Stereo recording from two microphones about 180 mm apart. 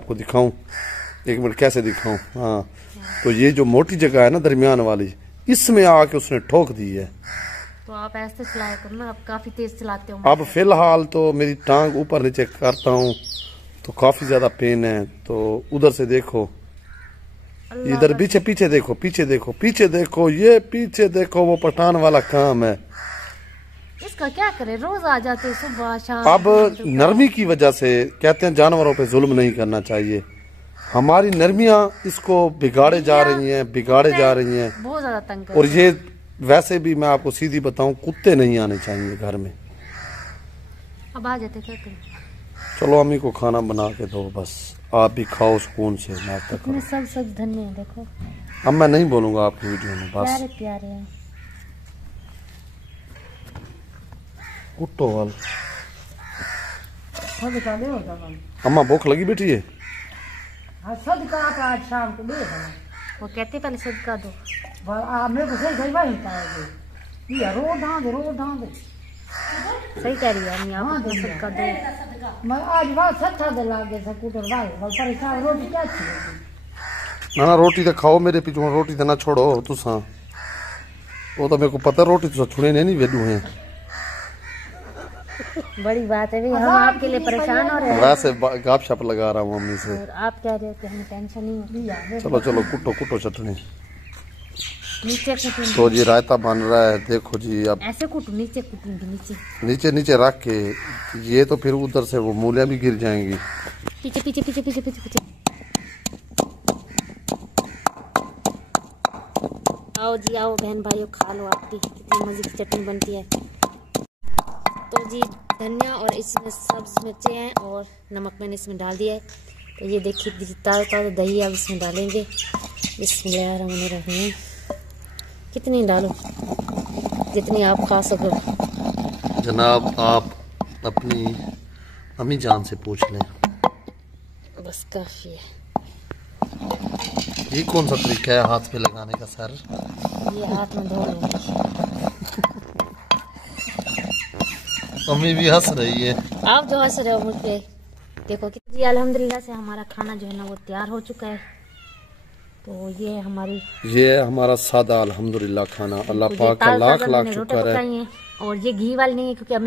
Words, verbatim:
आपको दिखाऊं, एक मिनट कैसे दिखाऊं। हाँ, तो ये जो मोटी जगह है ना दरमियान वाली, इसमें आके उसने ठोक दी है। तो आप ऐसे चलाया करो ना, आप काफी तेज चलाते हो। अब फिलहाल तो मेरी टांग ऊपर नीचे करता हूँ तो काफी ज्यादा पेन है। तो उधर से देखो, इधर पीछे पीछे देखो, पीछे देखो, पीछे देखो, ये पीछे देखो, वो पठान वाला काम है। इसका क्या करे, रोज आ जाते सुबह शाम। अब नरमी की वजह से कहते हैं जानवरों पे जुल्म नहीं करना चाहिए। हमारी नरमियां इसको बिगाड़े जा रही हैं, बिगाड़े जा रही हैं, बहुत ज्यादा तंग। और ये वैसे भी मैं आपको सीधी बताऊं, कुत्ते नहीं आने चाहिए घर में। अब आ जाते क्या करें? चलो अम्मी को खाना बना के दो, बस आप भी खाओ सुकून से। सब सब धन्य है, देखो। अब मैं नहीं बोलूंगा आपकी वीडियो में, बस प्यारे प्यारे हैं। वाल अम्मा भूख लगी बेटी है। हाँ, सदका आज शाम को दे वो कहते पहले सदका दो। मेरे को सही सही भाई ये रो ढांड रो ढांड सही कह रही है अम्मी, आप सदका दो। मैं आज बात सच्चा दे लागे स्कूटर भाई परेशान। रोटी क्या थी ना, रोटी तो खाओ मेरे पीछे, रोटी तो ना छोड़ो तुसा। वो तो मेरे को पता रोटी तो छुड़े नहीं वेडू है। बड़ी बात है, हम आपके लिए परेशान हो रहे हैं। वैसे गाप शप लगा रहा हूँ मम्मी से। आप कह रहे हो कि हमें टेंशन नहीं है। चलो चलो कुटो कुटो चटनी नीचे। तो जी रायता बन रहा है, देखो जी। अब ऐसे कुटो, नीचे कुटूंगी, नीचे नीचे नीचे रख के। ये तो फिर उधर से वो मूलियां भी गिर जाएंगी। पीछे पीछे पीछे पीछे पीछे पीछे आओ जी, आओ बहन भाइयों, खा लो। आपकी कितनी मजे की चटनी बनती है। तो जी धनिया और इसमें सब्ज मिर्चें हैं और नमक मैंने इसमें डाल दिया है। तो ये देखिए ताज़ा ताज़ा दही अब इसमें डालेंगे। बिस्मिल्लाहिर्रहमानिर्रहीम। कितनी डालो, जितनी आप खा सको। जनाब आप अपनी अम्मी जान से पूछ लें, बस काफ़ी है। ये कौन सा तरीका है हाथ पे लगाने का सर? ये हाथ में धो लेंगे। अम्मी भी हंस रही है। आप जो हंस रहे हो मुझ पे देखो कि जी अल्हम्दुलिल्लाह से हमारा खाना जो है ना वो तैयार हो चुका है। तो ये हमारी ये हमारा सादा अल्हम्दुलिल्लाह खाना। अल्लाह पाक का लाख लाख शुक्र है। और ये घी वाली नहीं है क्योंकि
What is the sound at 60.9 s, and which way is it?
Speech, 10° left (ahead or behind).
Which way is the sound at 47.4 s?
5° right (ahead or behind).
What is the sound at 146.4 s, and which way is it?
A woman's voice, 30° right (ahead or behind).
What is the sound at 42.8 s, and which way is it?
Speech, 10° left (ahead or behind).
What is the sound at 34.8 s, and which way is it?
Speech, 5° right (ahead or behind).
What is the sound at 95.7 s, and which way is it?
Speech, 5° left (ahead or behind).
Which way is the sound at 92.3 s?
10° left (ahead or behind).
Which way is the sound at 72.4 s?
25° left (ahead or behind).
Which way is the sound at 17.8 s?
10° left (ahead or behind).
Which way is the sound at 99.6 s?
15° left (ahead or behind).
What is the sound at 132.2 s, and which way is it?
Speech, 5° left (ahead or behind).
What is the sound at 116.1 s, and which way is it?
Speech, 40° right (ahead or behind).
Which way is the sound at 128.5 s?
Centre (ahead or behind).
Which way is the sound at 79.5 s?
Centre (ahead or behind).